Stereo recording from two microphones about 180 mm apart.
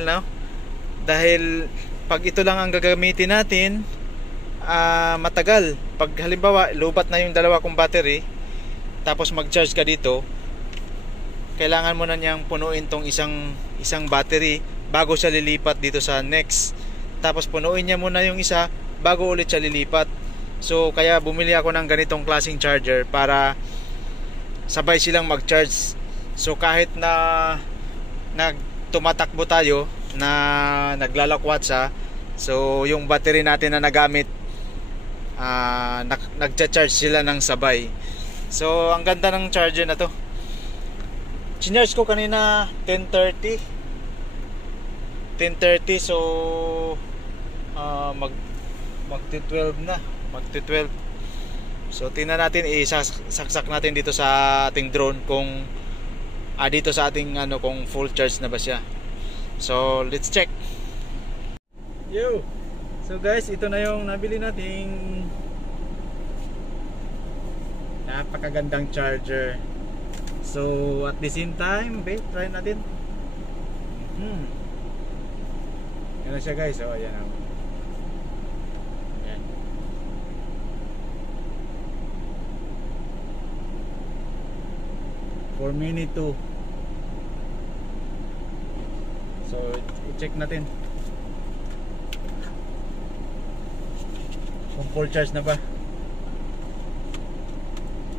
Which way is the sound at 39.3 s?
10° right (ahead or behind).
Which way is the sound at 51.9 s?
10° right (ahead or behind).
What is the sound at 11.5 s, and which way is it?
A man's voice, 25° right (ahead or behind).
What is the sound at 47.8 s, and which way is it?
Speech, 35° right (ahead or behind).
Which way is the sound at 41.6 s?
30° right (ahead or behind).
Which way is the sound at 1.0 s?
15° right (ahead or behind).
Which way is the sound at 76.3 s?
15° right (ahead or behind).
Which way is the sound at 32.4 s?
15° right (ahead or behind).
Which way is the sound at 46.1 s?
40° right (ahead or behind).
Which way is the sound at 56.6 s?
25° right (ahead or behind).